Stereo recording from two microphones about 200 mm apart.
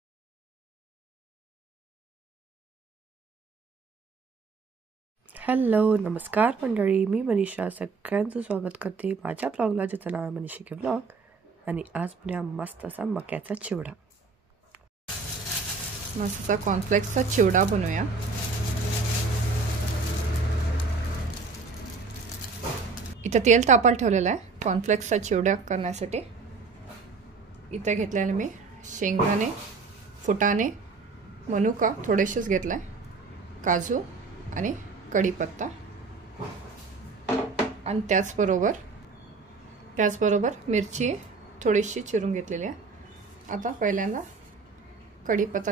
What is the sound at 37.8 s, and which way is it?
A woman's voice, 40° right (ahead or behind).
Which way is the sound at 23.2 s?
35° right (ahead or behind).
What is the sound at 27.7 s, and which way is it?
A woman's voice, 35° right (ahead or behind).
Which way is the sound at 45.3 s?
40° right (ahead or behind).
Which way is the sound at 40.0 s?
40° right (ahead or behind).